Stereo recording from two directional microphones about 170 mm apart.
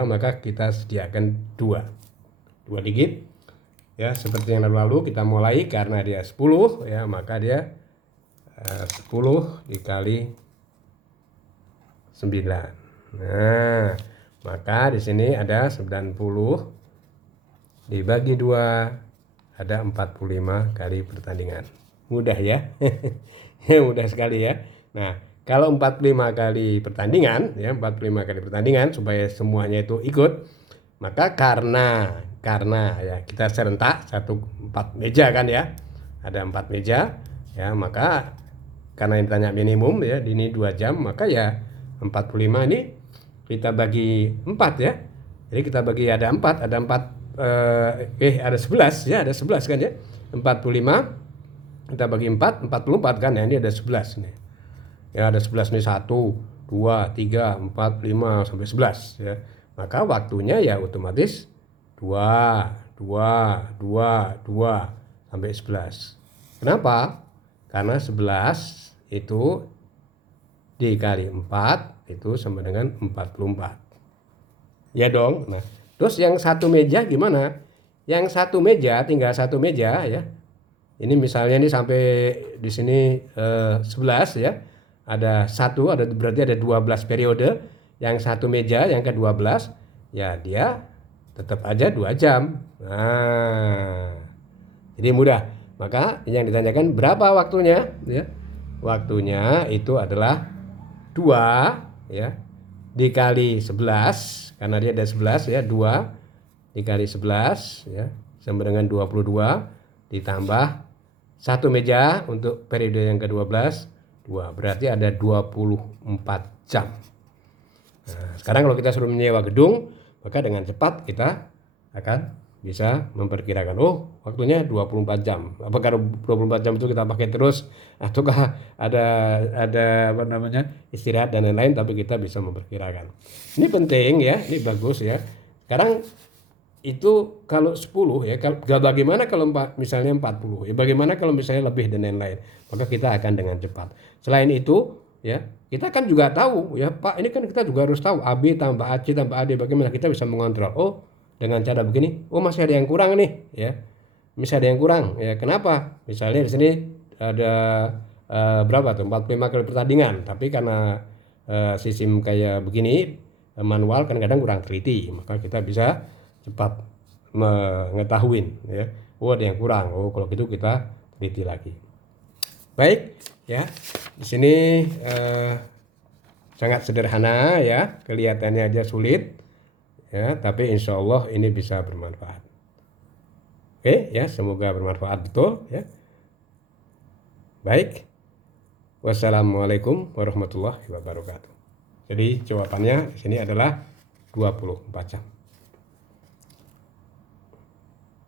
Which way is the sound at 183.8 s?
40° left (ahead or behind).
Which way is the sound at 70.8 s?
30° left (ahead or behind).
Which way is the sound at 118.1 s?
25° left (ahead or behind).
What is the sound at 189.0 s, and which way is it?
Speech, 40° left (ahead or behind).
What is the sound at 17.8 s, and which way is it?
Speech, 20° left (ahead or behind).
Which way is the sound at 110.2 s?
25° left (ahead or behind).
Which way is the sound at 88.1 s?
30° left (ahead or behind).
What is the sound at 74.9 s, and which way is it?
Speech, 35° left (ahead or behind).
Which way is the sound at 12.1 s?
25° left (ahead or behind).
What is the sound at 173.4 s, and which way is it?
Speech, 35° left (ahead or behind).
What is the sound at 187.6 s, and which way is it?
Speech, 40° left (ahead or behind).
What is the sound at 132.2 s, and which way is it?
Speech, 30° left (ahead or behind).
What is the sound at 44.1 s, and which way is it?
Speech, 30° left (ahead or behind).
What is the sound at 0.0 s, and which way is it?
Speech, 30° left (ahead or behind).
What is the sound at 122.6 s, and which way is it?
Speech, 30° left (ahead or behind).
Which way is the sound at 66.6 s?
30° left (ahead or behind).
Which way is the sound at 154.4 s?
35° left (ahead or behind).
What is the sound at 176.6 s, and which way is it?
Speech, 35° left (ahead or behind).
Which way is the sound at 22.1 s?
30° left (ahead or behind).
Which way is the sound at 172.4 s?
35° left (ahead or behind).